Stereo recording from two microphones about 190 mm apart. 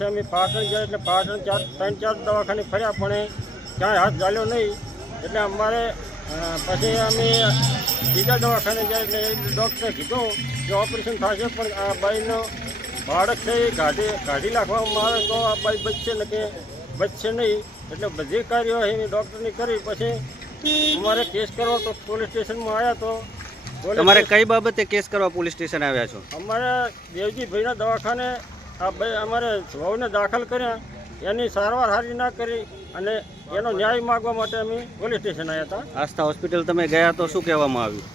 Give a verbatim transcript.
અમે પાટણ ગયા એટલે પાટણ ચાર ત્રણ ચાર દવાખાને ફર્યા પણ ક્યાંય હાથ ચાલ્યો નહીં. એટલે અમારે પછી અમે બીજા દવાખાને ગયા એટલે એ ડૉક્ટરે કીધું કે ઓપરેશન થશે પણ આ બાઈનો બાળક છે એ કાઢી કાઢી નાખવામાં આવે તો આ બાઈ બચશે ને કે બચશે નહીં. એટલે બધી કાર્યવાહી ડૉક્ટરની કરી પછી અમારે કેસ કરવા તો પોલીસ સ્ટેશનમાં આવ્યા. તો તમારે કઈ બાબતે કેસ કરવા પોલીસ સ્ટેશન આવ્યા છો? અમારે દેવજીભાઈના દવાખાને આ ભાઈ અમારે વહુને દાખલ કર્યા, એની સારવાર સારી ના કરી અને એનો ન્યાય માગવા માટે અમે પોલીસ સ્ટેશન આવ્યા હતા. આસ્થા હોસ્પિટલ તમે ગયા તો શું કહેવામાં આવ્યું?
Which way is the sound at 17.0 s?
5° left (ahead or behind).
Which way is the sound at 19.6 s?
5° left (ahead or behind).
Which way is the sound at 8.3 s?
5° left (ahead or behind).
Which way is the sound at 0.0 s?
5° left (ahead or behind).